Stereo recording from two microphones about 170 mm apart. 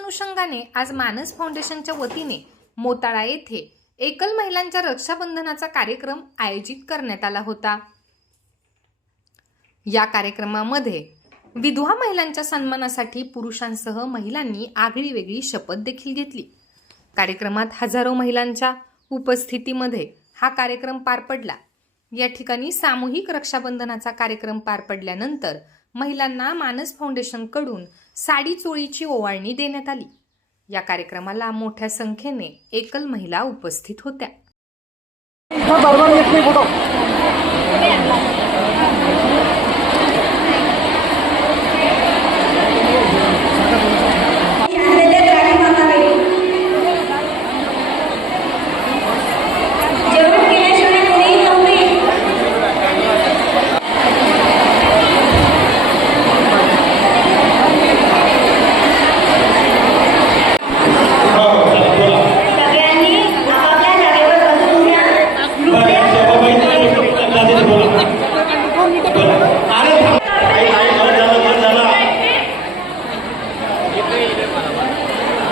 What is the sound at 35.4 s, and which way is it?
Speech, centre (ahead or behind).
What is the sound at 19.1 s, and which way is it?
A woman's voice, 5° left (ahead or behind).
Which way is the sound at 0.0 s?
10° left (ahead or behind).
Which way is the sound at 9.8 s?
20° left (ahead or behind).